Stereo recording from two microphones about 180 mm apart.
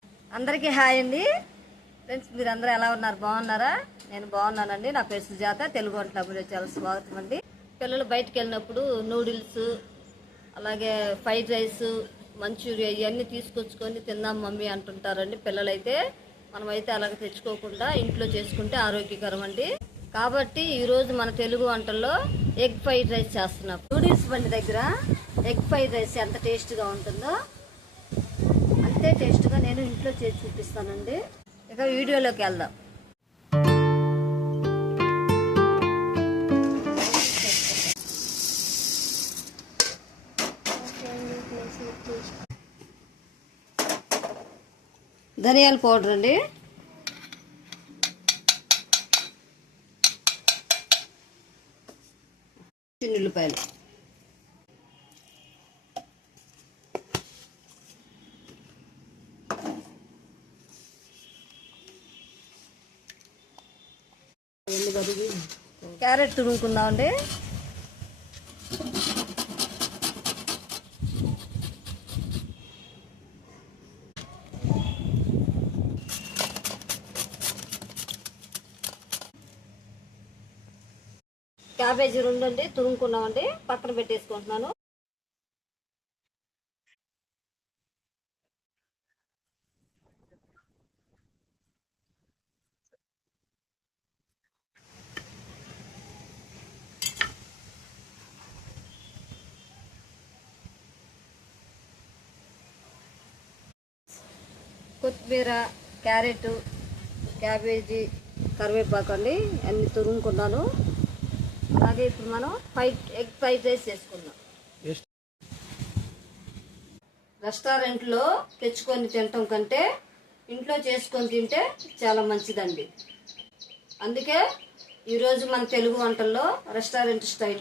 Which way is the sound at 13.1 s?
5° right (ahead or behind).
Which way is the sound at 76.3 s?
Centre (ahead or behind).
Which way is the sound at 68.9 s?
Centre (ahead or behind).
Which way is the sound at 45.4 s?
45° left (ahead or behind).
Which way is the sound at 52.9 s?
50° left (ahead or behind).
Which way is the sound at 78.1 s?
Centre (ahead or behind).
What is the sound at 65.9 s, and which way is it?
A woman's voice, 20° left (ahead or behind).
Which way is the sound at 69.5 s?
5° right (ahead or behind).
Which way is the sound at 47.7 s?
5° right (ahead or behind).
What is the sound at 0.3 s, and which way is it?
A woman's voice, centre (ahead or behind).